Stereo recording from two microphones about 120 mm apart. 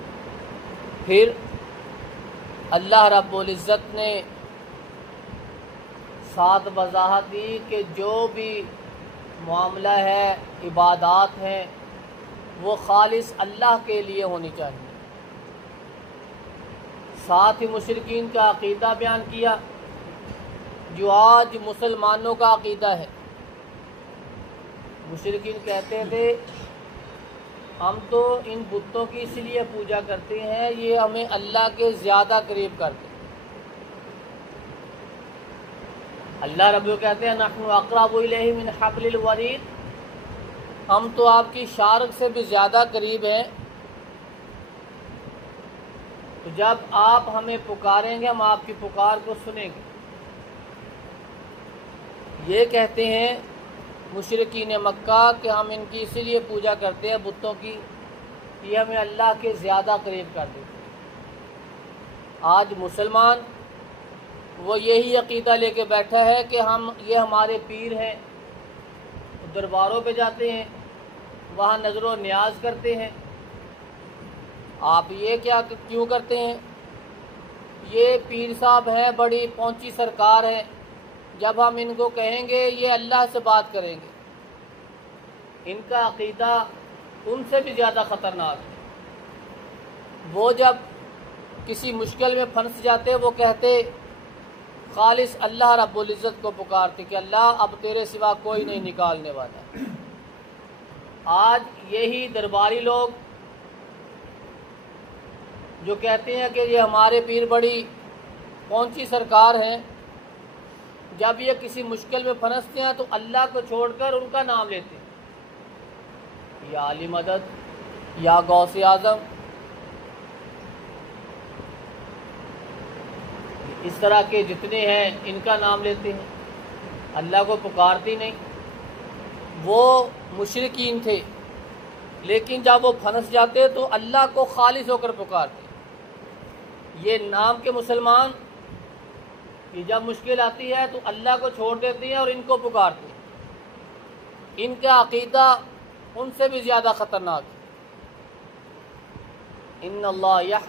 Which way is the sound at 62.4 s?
55° left (ahead or behind).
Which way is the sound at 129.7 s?
65° left (ahead or behind).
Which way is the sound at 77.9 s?
55° left (ahead or behind).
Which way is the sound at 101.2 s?
80° left.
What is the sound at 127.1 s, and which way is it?
Speech, 70° left (ahead or behind).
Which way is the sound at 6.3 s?
60° left (ahead or behind).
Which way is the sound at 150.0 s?
60° left (ahead or behind).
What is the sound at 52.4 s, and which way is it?
Speech, 80° left.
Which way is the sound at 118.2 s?
55° left (ahead or behind).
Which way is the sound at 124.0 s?
75° left (ahead or behind).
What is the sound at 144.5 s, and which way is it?
A man's voice, 55° left (ahead or behind).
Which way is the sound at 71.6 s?
60° left (ahead or behind).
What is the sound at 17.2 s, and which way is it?
Speech, 65° left (ahead or behind).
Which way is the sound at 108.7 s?
55° left (ahead or behind).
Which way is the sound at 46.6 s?
70° left (ahead or behind).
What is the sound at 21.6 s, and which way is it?
Speech, 60° left (ahead or behind).